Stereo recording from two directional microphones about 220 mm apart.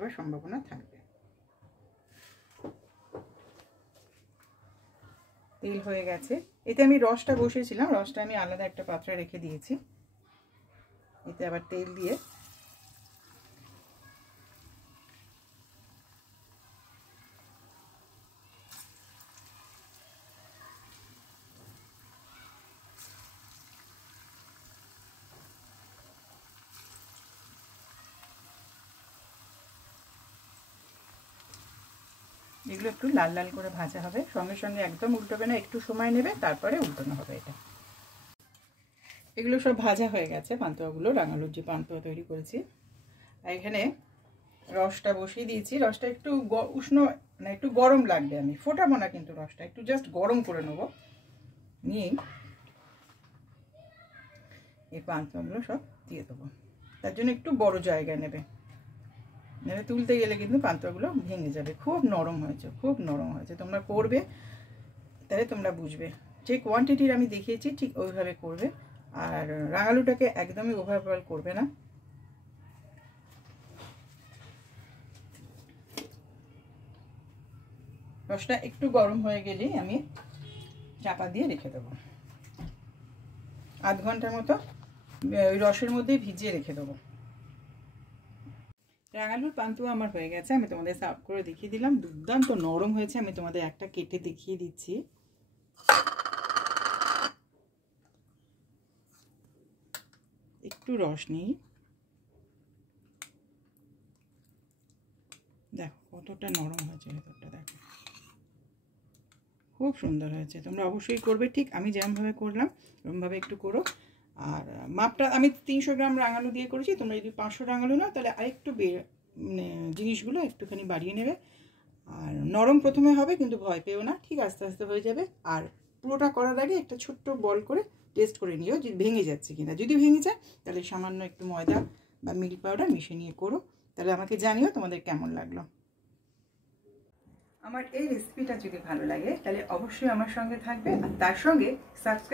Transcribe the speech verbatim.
হওয়ার সম্ভাবনা থাকবে। তেল হয়ে গেছে। এতে আমি রসটা বসিয়েছিলাম, রসটা আমি আলাদা একটা পাত্রে রেখে দিয়েছি। এতে আবার তেল দিয়ে এগুলো একটু লাল লাল করে ভাজা হবে, সঙ্গে সঙ্গে একদম উল্টোবে না, একটু সময় নেবে, তারপরে উল্টানো হবে। এটা এগুলো সব ভাজা হয়ে গেছে, পান্তুয়াগুলো, রাঙালুর যে পান্তুয়া তৈরি করেছি। আর এখানে রসটা বসিয়ে দিয়েছি। রসটা একটু উষ্ণ, মানে একটু গরম লাগবে, আমি ফোটাবো না কিন্তু, রসটা একটু জাস্ট গরম করে নেবো। নিয়ে এই পান্তুয়াগুলো সব দিয়ে দেবো। তার জন্য একটু বড় জায়গা নেবে, নেবে তুলতে গেলে কিন্তু পান্তুয়াগুলো ভেঙে যাবে। খুব নরম হয়েছে, খুব নরম হয়েছে। তোমরা করবে তাহলে তোমরা বুঝবে। যে কোয়ান্টিটির আমি দেখিয়েছি ঠিক ওইভাবে করবে। আর রাঙালুটাকে একদমই ওভার বয়েল করবে না। রসটা একটু গরম হয়ে গেলেই আমি চাপা দিয়ে রেখে দেবো। আধ ঘন্টার মতো ওই রসের মধ্যেই ভিজিয়ে রেখে দেবো। রাঙালুর পান্তুয়া আমার হয়ে গেছে, আমি তোমাদের সার্ভ করে দেখিয়ে দিলাম। দুর্দান্ত নরম হয়েছে। আমি তোমাদের একটা কেটে দেখিয়ে দিচ্ছি। একটু রস নিই, দেখো কতটা নরম হয়েছে ভেতরটা, দেখো খুব সুন্দর হয়েছে। তোমরা অবশ্যই করবে, ঠিক আমি যেমনভাবে করলাম এরকমভাবে একটু করো। আর মাপটা আমি তিনশো গ্রাম রাঙালু দিয়ে করেছি। তোমরা যদি পাঁচশো রাঙালু নাও তাহলে আরেকটু মানে জিনিসগুলো একটুখানি বাড়িয়ে নেবে। আর নরম প্রথমে হবে, কিন্তু ভয় পেও না, ঠিক আস্তে আস্তে হয়ে যাবে। আর পুরোটা করার আগে একটা ছোট্ট বল করে টেস্ট করে নিও যে ভেঙে যাচ্ছে কিনা। যদি ভেঙে যায় তাহলে সামান্য একটু ময়দা বা মিল্ক পাউডার মিশিয়ে নিয়ে করো, তাহলে আমাকে জানিও তোমাদের কেমন লাগলো। আমার এই রেসিপিটা যদি ভালো লাগে তাহলে অবশ্যই আমার সঙ্গে থাকবে, আর তার সঙ্গে সাবস্ক্রাইব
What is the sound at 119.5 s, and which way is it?
Speech, 30° right (ahead or behind).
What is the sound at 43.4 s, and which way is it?
Speech, 5° right (ahead or behind).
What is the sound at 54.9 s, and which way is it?
Speech, 10° right (ahead or behind).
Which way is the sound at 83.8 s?
15° right (ahead or behind).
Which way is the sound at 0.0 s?
5° right (ahead or behind).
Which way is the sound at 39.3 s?
20° right (ahead or behind).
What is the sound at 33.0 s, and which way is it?
Speech, 10° right (ahead or behind).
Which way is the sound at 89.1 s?
30° right (ahead or behind).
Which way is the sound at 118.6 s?
35° right (ahead or behind).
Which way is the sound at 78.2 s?
Centre (ahead or behind).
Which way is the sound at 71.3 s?
10° right (ahead or behind).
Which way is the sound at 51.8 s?
30° right (ahead or behind).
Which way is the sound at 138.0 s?
10° right (ahead or behind).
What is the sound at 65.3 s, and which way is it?
Speech, 10° right (ahead or behind).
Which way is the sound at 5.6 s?
15° right (ahead or behind).